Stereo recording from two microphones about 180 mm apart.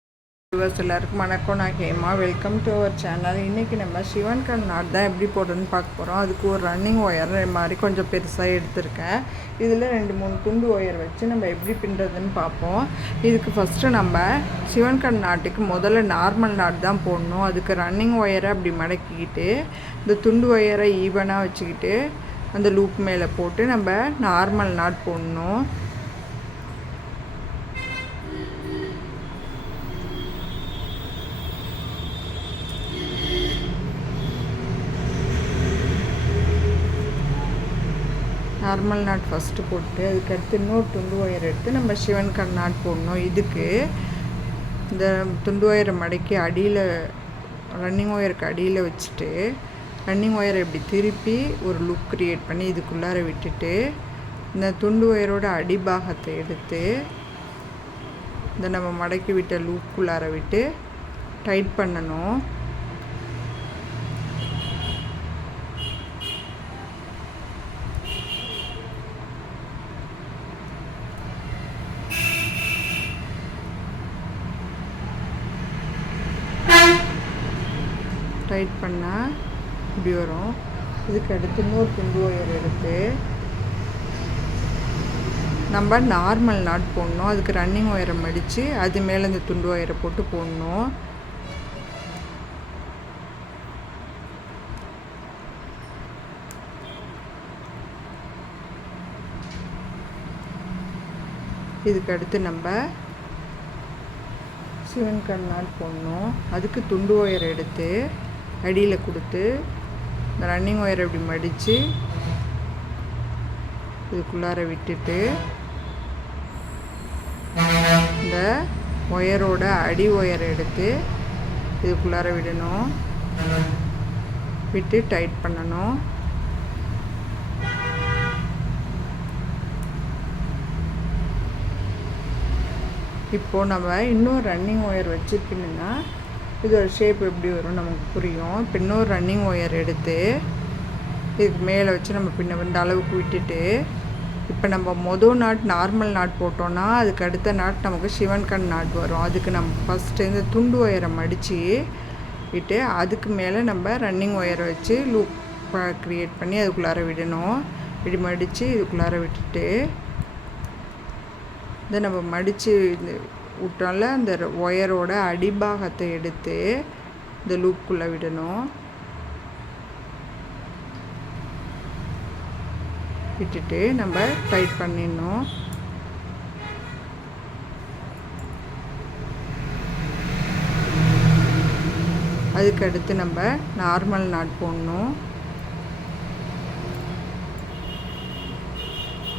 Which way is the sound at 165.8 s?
Centre (ahead or behind).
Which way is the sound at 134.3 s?
10° left (ahead or behind).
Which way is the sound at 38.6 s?
5° right (ahead or behind).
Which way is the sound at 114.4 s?
5° left (ahead or behind).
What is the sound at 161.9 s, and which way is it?
Speech, centre (ahead or behind).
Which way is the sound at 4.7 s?
10° right (ahead or behind).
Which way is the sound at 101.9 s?
5° left (ahead or behind).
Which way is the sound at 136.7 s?
15° left (ahead or behind).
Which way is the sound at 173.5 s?
Centre (ahead or behind).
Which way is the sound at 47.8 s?
Centre (ahead or behind).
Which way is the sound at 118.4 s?
Centre (ahead or behind).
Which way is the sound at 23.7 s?
5° right (ahead or behind).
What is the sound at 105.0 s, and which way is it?
Speech, 20° left (ahead or behind).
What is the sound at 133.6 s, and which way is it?
Speech, centre (ahead or behind).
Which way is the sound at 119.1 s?
5° left (ahead or behind).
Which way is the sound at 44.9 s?
Centre (ahead or behind).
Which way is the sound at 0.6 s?
10° right (ahead or behind).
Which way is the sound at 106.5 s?
5° left (ahead or behind).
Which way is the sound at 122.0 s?
5° left (ahead or behind).